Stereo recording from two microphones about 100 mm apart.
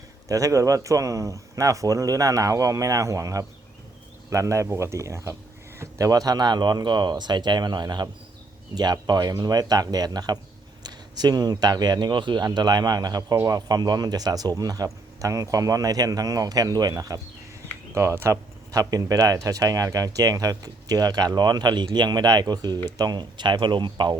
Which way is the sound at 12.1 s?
50° right (ahead or behind).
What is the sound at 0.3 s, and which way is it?
Speech, 35° right (ahead or behind).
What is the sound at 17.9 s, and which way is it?
Speech, 25° right (ahead or behind).